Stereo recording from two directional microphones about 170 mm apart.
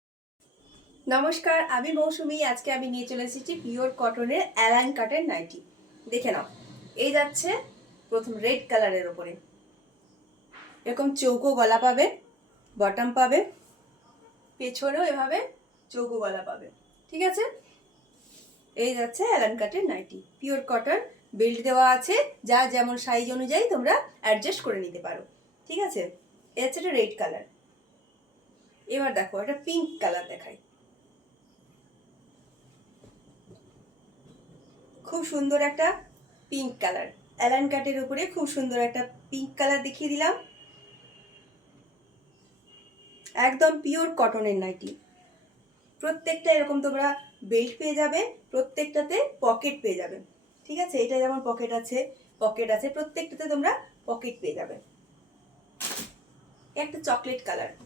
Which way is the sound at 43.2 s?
20° right (ahead or behind).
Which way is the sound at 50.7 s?
20° right (ahead or behind).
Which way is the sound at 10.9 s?
20° right (ahead or behind).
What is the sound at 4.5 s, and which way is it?
A woman's voice, 20° right (ahead or behind).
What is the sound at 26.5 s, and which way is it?
Speech, 20° right (ahead or behind).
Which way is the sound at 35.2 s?
15° right (ahead or behind).